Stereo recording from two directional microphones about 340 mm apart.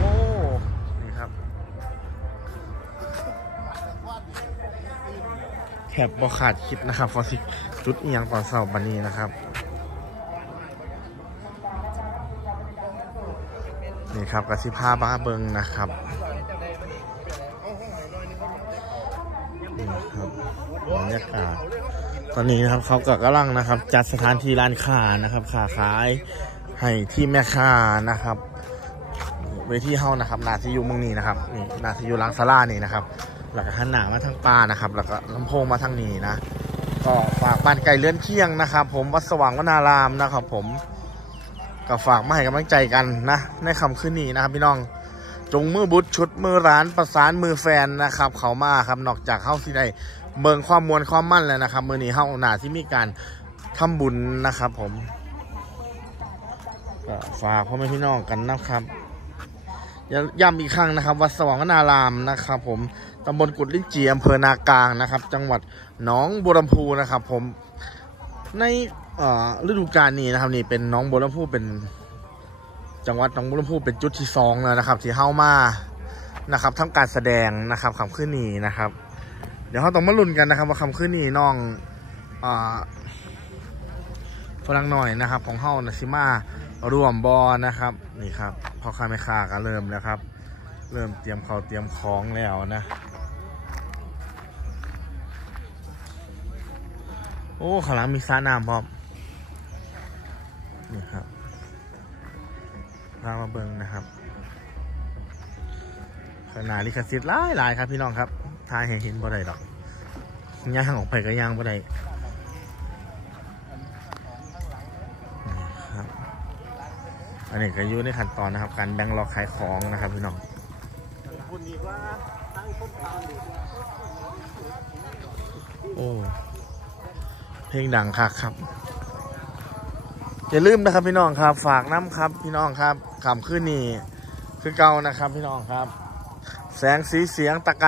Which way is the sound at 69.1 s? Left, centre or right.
Centre.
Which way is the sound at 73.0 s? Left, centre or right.
Centre.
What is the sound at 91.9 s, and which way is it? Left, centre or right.
Speech, centre.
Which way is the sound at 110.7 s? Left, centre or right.
Centre.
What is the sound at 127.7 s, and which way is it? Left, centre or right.
A man's voice, centre.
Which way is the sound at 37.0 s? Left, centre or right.
Centre.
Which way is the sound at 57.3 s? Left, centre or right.
Centre.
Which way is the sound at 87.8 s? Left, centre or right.
Left.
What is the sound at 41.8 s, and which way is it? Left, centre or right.
Speech, centre.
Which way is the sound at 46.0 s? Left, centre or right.
Centre.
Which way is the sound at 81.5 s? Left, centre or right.
Centre.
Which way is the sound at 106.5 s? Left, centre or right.
Centre.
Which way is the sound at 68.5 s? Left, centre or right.
Centre.